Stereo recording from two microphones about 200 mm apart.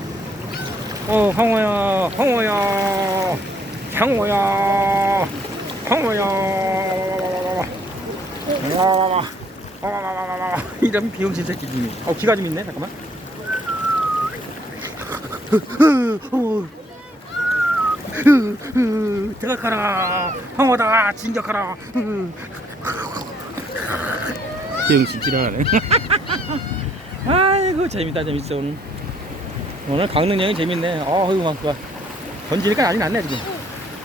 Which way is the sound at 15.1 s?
10° right (ahead or behind).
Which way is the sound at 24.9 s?
55° right (ahead or behind).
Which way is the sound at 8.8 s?
25° right (ahead or behind).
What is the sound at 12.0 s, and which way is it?
Speech, 15° right (ahead or behind).